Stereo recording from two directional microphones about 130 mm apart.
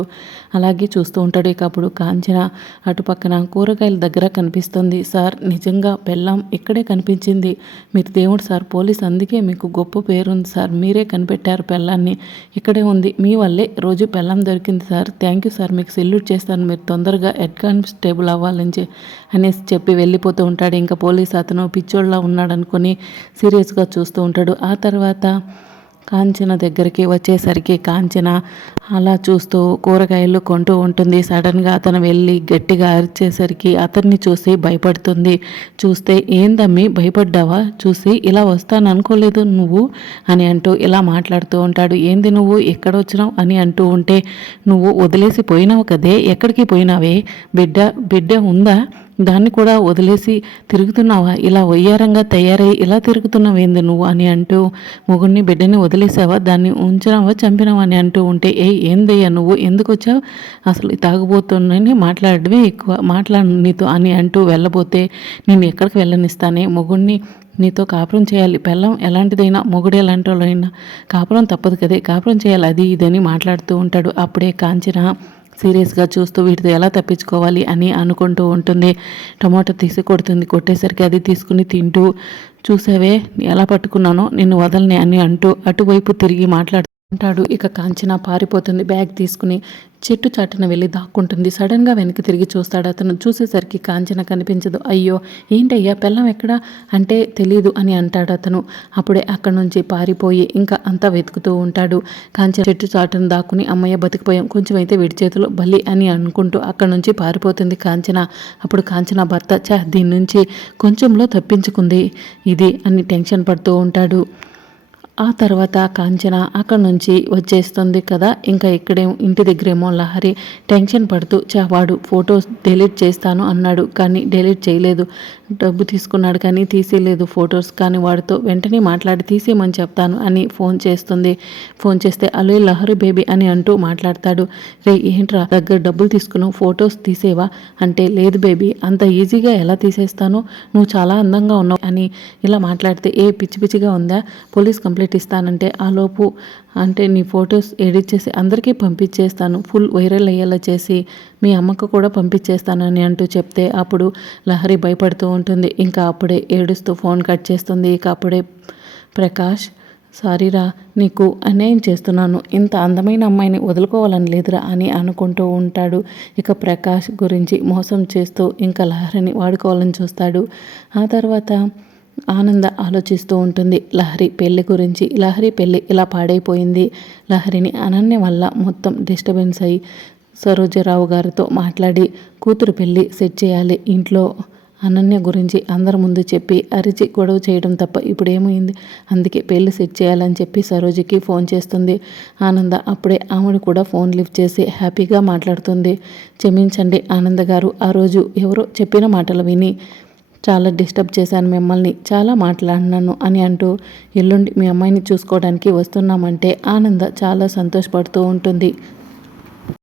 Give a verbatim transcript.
అలాగే చూస్తూ ఉంటాడు. ఇక అప్పుడు కాంచన అటు పక్కన కూరగాయల దగ్గర కనిపిస్తుంది. సార్ నిజంగా పెళ్ళాం ఇక్కడే కనిపించింది, మీరు దేవుడు సార్, పోలీస్ అందుకే మీకు గొప్ప పేరుంది సార్, మీరే కనిపెట్టారు పెళ్ళాన్ని, ఇక్కడే ఉంది, మీ వల్లే రోజు పెళ్ళాం దొరికింది సార్, థ్యాంక్ యూ సార్, మీకు సెల్యూట్ చేస్తాను, మీరు తొందరగా హెడ్ కానిస్టేబుల్ అవ్వాలని అనేసి చెప్పి వెళ్ళిపోతూ ఉంటాడు. ఇంకా పోలీస్ అతను పిచ్చోళ్ళ ఉన్నాడు అనుకుని సీరియస్గా చూస్తూ ఉంటాడు. ఆ తర్వాత కాంచన దగ్గరికి వచ్చేసరికి కాంచన అలా చూస్తూ కూరగాయలు కొంటూ ఉంటుంది. సడన్గా అతను వెళ్ళి గట్టిగా అరిచేసరికి అతన్ని చూసి భయపడుతుంది. చూస్తే ఏందమ్మి భయపడ్డావా, చూసి ఇలా వస్తాను అనుకోలేదు నువ్వు అని అంటూ ఇలా మాట్లాడుతూ ఉంటాడు. ఏంది నువ్వు ఎక్కడ వచ్చినావు అని అంటూ ఉంటే, నువ్వు వదిలేసి పోయినావు కదే, ఎక్కడికి పోయినావే, బిడ్డ బిడ్డ ఉందా, దాన్ని కూడా వదిలేసి తిరుగుతున్నావా, ఇలా వయ్యారంగా తయారై ఇలా తిరుగుతున్నావేంది నువ్వు అని అంటూ, మొగుడిని బిడ్డని వదిలేసావా, దాన్ని ఉంచినావా, చంపినావా అని అంటూ ఉంటే, ఏ ఏందయ్యా నువ్వు ఎందుకు వచ్చావు, అసలు తాగుబోతున్నాని మాట్లాడడమే ఎక్కువ, మాట్లాడు నీతో అని అంటూ వెళ్ళబోతే, నేను ఎక్కడికి వెళ్ళనిస్తానే, మొగుడిని నీతో కాపురం చేయాలి, పెళ్ళం ఎలాంటిదైనా మొగుడు ఎలాంటి వాళ్ళైనా కాపురం తప్పదు కదే, కాపురం చేయాలి, అది ఇదని మాట్లాడుతూ ఉంటాడు. అప్పుడే కాంచన సీరియస్గా చూస్తూ వీటితో ఎలా తప్పించుకోవాలి అని అనుకుంటూ ఉంటుంది. టమాటో తీసి కొడుతుంది, కొట్టేసరికి అది తీసుకుని తింటూ, చూసావే ఎలా పట్టుకున్నానో నిన్ను వదలని అని అంటూ అటువైపు తిరిగి మాట్లాడుతుంటాడు. ఇక కాంచన పారిపోతుంది, బ్యాగ్ తీసుకుని చెట్టు చాటున వెళ్ళి దాక్కుంటుంది. సడన్గా వెనక్కి తిరిగి చూస్తాడు. అతను చూసేసరికి కాంచన కనిపించదు. అయ్యో ఏంటయ్యా పెళ్ళం ఎక్కడా అంటే తెలీదు అని అంటాడు అతను. అప్పుడే అక్కడి నుంచి పారిపోయి ఇంకా అంతా వెతుకుతూ ఉంటాడు. కాంచన చెట్టు చాటును దాక్కుని అమ్మయ్య బతికిపోయాం, కొంచెం అయితే వీడి చేతిలో బలి అని అనుకుంటూ అక్కడి నుంచి పారిపోతుంది కాంచన. అప్పుడు కాంచన భర్త చా దీని నుంచి కొంచెంలో తప్పించుకుంది ఇది అని టెన్షన్ పడుతూ ఉంటాడు. ఆ తర్వాత కాంచన అక్కడి నుంచి వచ్చేస్తుంది కదా. ఇంకా ఇక్కడే ఇంటి దగ్గరేమో లహరి టెన్షన్ పడుతూ చా వాడు ఫొటోస్ డిలీట్ చేస్తాను అన్నాడు కానీ డిలీట్ చేయలేదు, డబ్బు తీసుకున్నాడు కానీ తీసేయలేదు ఫొటోస్, కానీ వాడితో వెంటనే మాట్లాడి తీసేయమని చెప్తాను అని ఫోన్ చేస్తుంది. ఫోన్ చేస్తే అలే లహరి బేబీ అని అంటూ మాట్లాడతాడు. రే ఏంట్రా దగ్గర డబ్బులు తీసుకున్నావు, ఫొటోస్ తీసేవా అంటే, లేదు బేబీ అంత ఈజీగా ఎలా తీసేస్తాను, నువ్వు చాలా అందంగా ఉన్నావు అని ఇలా మాట్లాడితే, ఏ పిచ్చి పిచ్చిగా ఉందా, పోలీస్ కంప్లైంట్ ఇస్తానంటే ఆలోపు అంటే నీ ఫొటోస్ ఎడిట్ చేసి అందరికీ పంపించేస్తాను, ఫుల్ వైరల్ అయ్యేలా చేసి మీ అమ్మకు కూడా పంపించేస్తానని అంటూ చెప్తే అప్పుడు లహరి భయపడుతూ ఉంటుంది. ఇంకా అప్పుడే ఏడుస్తూ ఫోన్ కట్ చేస్తుంది. ఇక అప్పుడే ప్రకాష్ సారీరా నీకు అన్యాయం చేస్తున్నాను, ఇంత అందమైన అమ్మాయిని వదులుకోవాలని లేదురా అని అనుకుంటూ ఉంటాడు. ఇక ప్రకాష్ గురించి మోసం చేస్తూ ఇంకా లహరిని వాడుకోవాలని చూస్తాడు. ఆ తర్వాత ఆనంద ఆలోచిస్తూ ఉంటుంది లహరి పెళ్లి గురించి. లహరి పెళ్లి ఇలా పాడైపోయింది, లహరిని అనన్య వల్ల మొత్తం డిస్టర్బెన్స్ అయ్యి సరోజరావు గారితో మాట్లాడి కూతురు పెళ్లి సెట్ చేయాలి, ఇంట్లో అనన్య గురించి అందరి ముందు చెప్పి అరిచి గొడవ చేయడం తప్ప ఇప్పుడు ఏమైంది, అందుకే పెళ్లి సెట్ చేయాలని చెప్పి సరోజకి ఫోన్ చేస్తుంది. ఆనంద అప్పుడే ఆమెను కూడా ఫోన్ లిఫ్ట్ చేసి హ్యాపీగా మాట్లాడుతుంది. క్షమించండి ఆనంద గారు, ఆ రోజు ఎవరో చెప్పిన మాటలు విని చాలా డిస్టర్బ్ చేశాను మిమ్మల్ని, చాలా మాట్లాడినాను అని అంటూ ఎల్లుండి మీ అమ్మాయిని చూసుకోవడానికి వస్తున్నామంటే ఆనంద చాలా సంతోషపడుతూ ఉంటుంది.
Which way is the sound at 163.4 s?
10° right (ahead or behind).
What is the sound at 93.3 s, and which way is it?
Speech, 20° right (ahead or behind).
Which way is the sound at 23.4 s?
25° right (ahead or behind).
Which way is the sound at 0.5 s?
30° right (ahead or behind).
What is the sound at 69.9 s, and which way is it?
A woman's voice, 40° right (ahead or behind).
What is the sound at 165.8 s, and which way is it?
A woman's voice, 25° right (ahead or behind).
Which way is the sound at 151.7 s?
25° right (ahead or behind).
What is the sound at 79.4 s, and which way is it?
A woman's voice, 30° right (ahead or behind).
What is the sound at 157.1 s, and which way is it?
A woman's voice, 35° right (ahead or behind).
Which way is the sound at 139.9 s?
25° right (ahead or behind).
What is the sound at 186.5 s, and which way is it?
A woman's voice, 30° right (ahead or behind).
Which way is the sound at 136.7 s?
35° right (ahead or behind).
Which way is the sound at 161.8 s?
20° right (ahead or behind).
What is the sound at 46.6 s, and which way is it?
A woman's voice, 45° right (ahead or behind).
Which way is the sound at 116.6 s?
35° right (ahead or behind).